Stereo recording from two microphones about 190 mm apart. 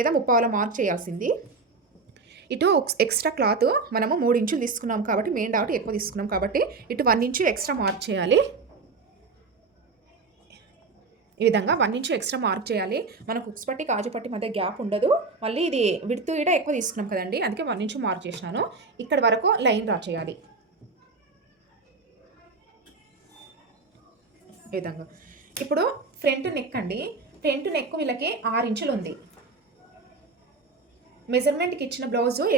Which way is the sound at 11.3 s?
65° right (ahead or behind).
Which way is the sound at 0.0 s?
45° right (ahead or behind).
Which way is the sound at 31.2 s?
65° right (ahead or behind).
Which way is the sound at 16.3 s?
40° right (ahead or behind).